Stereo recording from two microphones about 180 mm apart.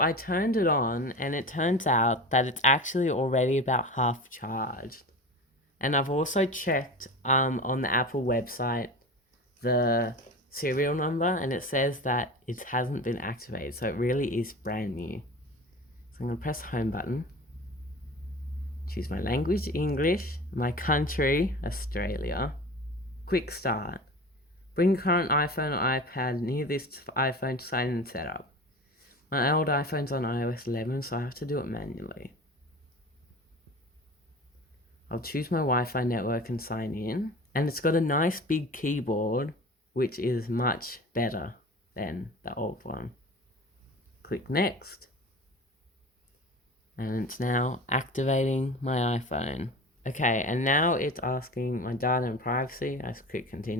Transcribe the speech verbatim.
I turned it on, and it turns out that it's actually already about half charged. And I've also checked um on the Apple website the serial number, and it says that it hasn't been activated, so it really is brand new. So I'm going to press home button, choose my language, English, my country, Australia, quick start, bring current iPhone or iPad near this iPhone to sign in and set up. My old iPhone's on i O S eleven, so I have to do it manually. I'll choose my Wi-Fi network and sign in. And it's got a nice big keyboard, which is much better than the old one. Click next. And it's now activating my iPhone. Okay, and now it's asking my data and privacy. I click continue.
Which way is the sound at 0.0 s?
55° left (ahead or behind).